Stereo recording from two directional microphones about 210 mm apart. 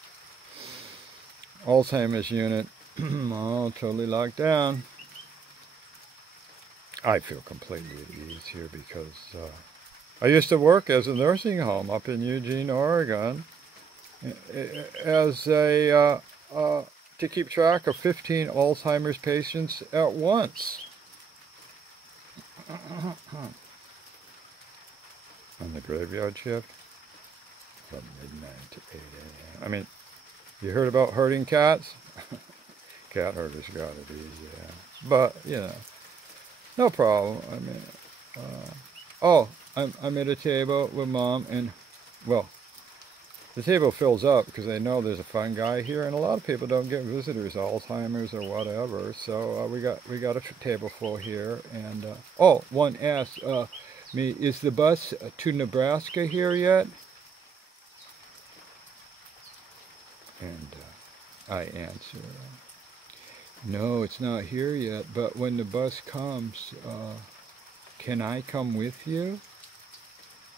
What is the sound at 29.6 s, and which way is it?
Speech, 15° right (ahead or behind).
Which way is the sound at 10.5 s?
15° right (ahead or behind).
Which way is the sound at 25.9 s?
15° right (ahead or behind).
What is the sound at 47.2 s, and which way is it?
Speech, 20° right (ahead or behind).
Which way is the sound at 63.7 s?
15° right (ahead or behind).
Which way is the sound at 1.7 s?
20° right (ahead or behind).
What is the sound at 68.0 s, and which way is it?
Speech, 15° right (ahead or behind).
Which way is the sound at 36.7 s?
15° right (ahead or behind).